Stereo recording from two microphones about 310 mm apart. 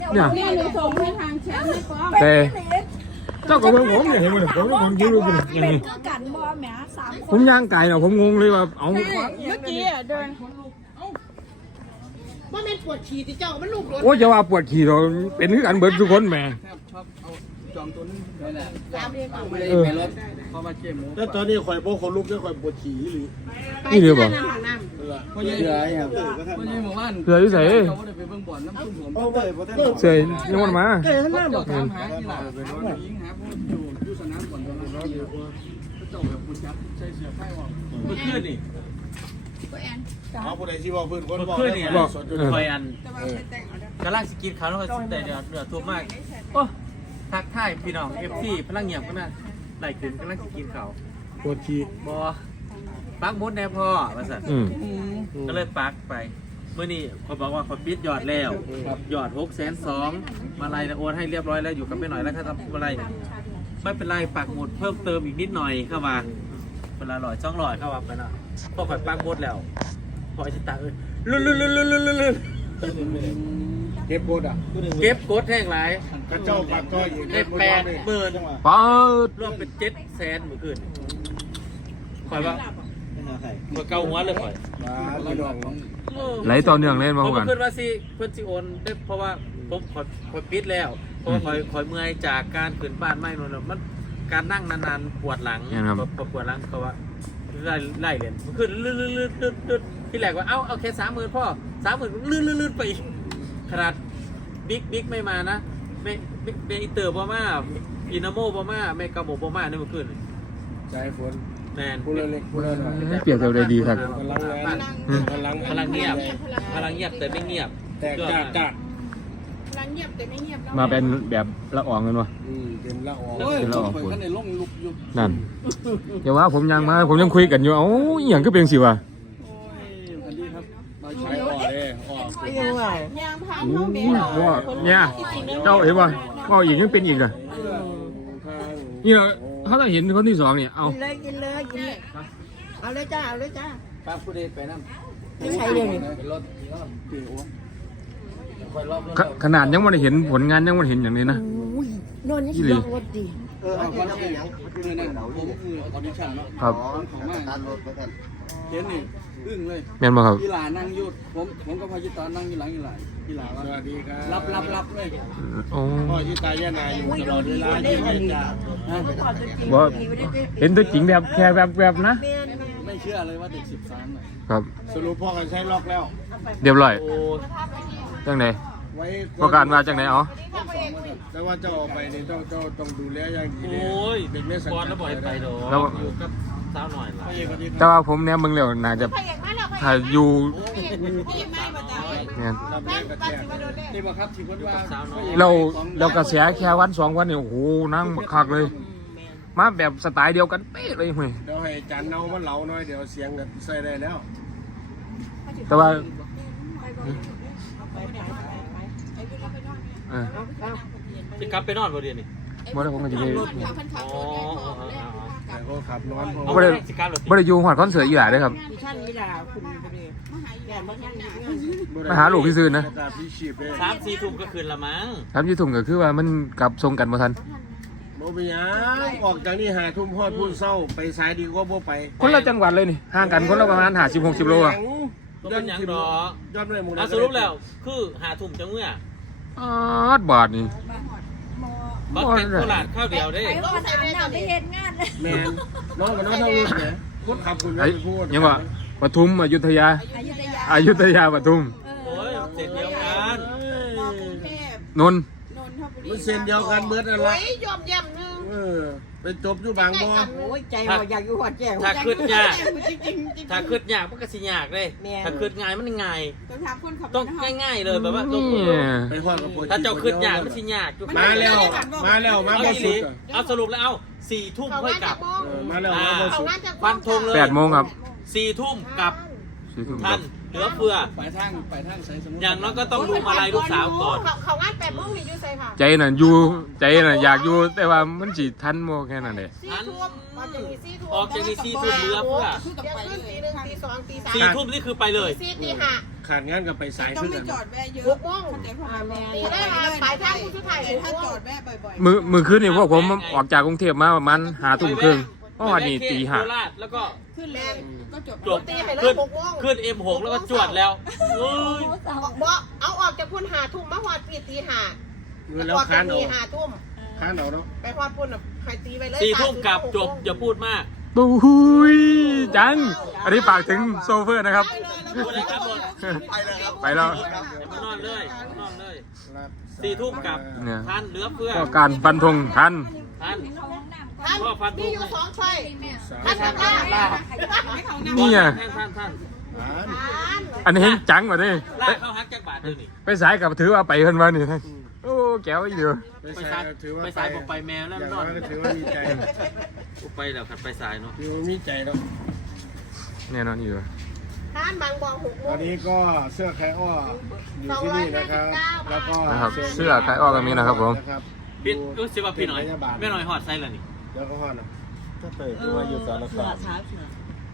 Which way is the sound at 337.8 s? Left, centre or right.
Centre.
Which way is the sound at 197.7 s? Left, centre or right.
Centre.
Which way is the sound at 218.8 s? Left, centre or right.
Centre.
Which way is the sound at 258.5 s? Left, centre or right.
Right.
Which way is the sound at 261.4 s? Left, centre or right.
Centre.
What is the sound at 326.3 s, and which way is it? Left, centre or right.
Speech, centre.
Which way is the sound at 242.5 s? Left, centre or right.
Centre.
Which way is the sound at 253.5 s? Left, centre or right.
Right.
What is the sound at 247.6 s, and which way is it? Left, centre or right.
Speech, centre.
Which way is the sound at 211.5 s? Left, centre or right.
Centre.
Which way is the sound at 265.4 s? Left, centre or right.
Centre.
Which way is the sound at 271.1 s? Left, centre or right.
Right.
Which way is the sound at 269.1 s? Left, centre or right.
Right.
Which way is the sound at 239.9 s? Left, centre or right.
Centre.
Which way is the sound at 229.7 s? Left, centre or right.
Right.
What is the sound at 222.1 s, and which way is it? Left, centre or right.
Speech, centre.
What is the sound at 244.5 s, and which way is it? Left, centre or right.
A woman's voice, centre.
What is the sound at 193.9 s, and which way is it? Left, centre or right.
Speech, right.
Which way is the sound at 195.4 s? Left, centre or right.
Centre.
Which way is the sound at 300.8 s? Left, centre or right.
Centre.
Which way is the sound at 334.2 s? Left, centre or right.
Centre.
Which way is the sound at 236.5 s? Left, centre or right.
Right.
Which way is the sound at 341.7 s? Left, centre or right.
Centre.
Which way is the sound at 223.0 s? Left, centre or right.
Right.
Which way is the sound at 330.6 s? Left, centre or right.
Centre.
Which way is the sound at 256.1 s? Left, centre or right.
Right.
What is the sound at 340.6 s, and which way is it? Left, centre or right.
A man's voice, centre.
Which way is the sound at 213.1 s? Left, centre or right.
Centre.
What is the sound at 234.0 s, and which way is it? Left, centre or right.
Speech, centre.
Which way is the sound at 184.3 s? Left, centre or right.
Right.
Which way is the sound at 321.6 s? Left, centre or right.
Centre.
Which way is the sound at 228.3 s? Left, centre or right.
Right.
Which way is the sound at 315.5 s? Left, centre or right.
Right.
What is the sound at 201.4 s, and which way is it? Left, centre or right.
Speech, right.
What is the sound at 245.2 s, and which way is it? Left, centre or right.
Speech, right.